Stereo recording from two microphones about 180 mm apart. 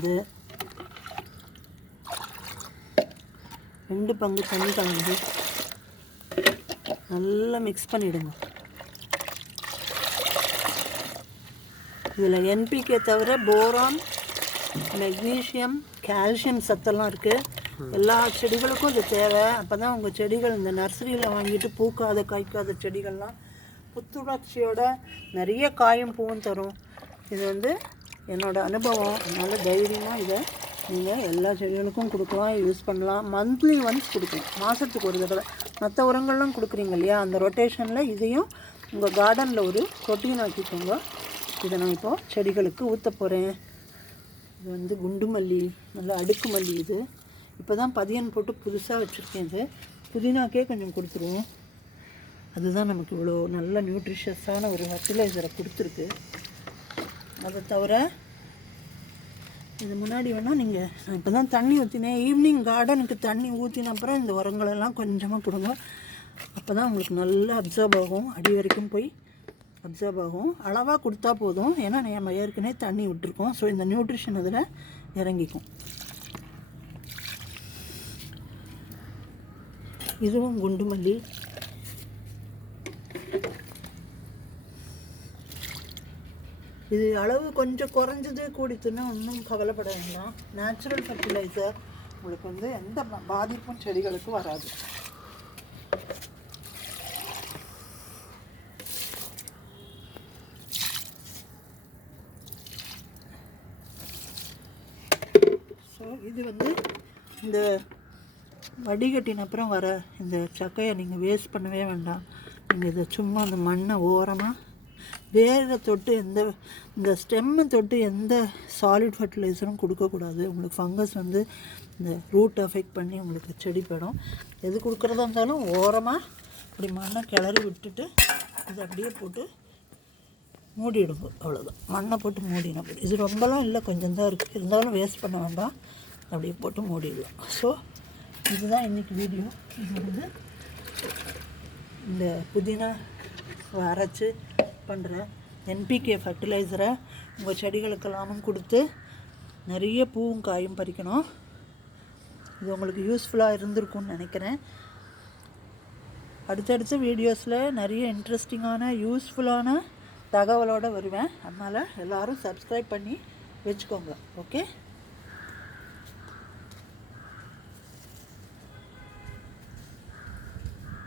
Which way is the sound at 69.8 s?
60° left (ahead or behind).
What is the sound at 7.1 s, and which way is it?
Speech, 35° left (ahead or behind).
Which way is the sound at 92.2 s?
30° left (ahead or behind).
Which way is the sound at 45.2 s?
25° left (ahead or behind).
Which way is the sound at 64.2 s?
50° left (ahead or behind).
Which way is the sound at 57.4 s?
50° left (ahead or behind).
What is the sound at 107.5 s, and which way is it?
Speech, 65° left (ahead or behind).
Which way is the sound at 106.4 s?
40° left (ahead or behind).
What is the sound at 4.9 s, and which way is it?
Water, 15° right (ahead or behind).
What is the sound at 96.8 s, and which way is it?
Water, 50° left (ahead or behind).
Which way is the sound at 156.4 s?
25° left (ahead or behind).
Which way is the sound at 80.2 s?
35° left (ahead or behind).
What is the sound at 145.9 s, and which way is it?
Speech, 40° left (ahead or behind).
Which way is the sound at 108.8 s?
45° left (ahead or behind).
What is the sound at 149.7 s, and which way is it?
Speech, 30° left (ahead or behind).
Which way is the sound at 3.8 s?
30° left (ahead or behind).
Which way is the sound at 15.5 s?
35° left (ahead or behind).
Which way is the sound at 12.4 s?
30° left (ahead or behind).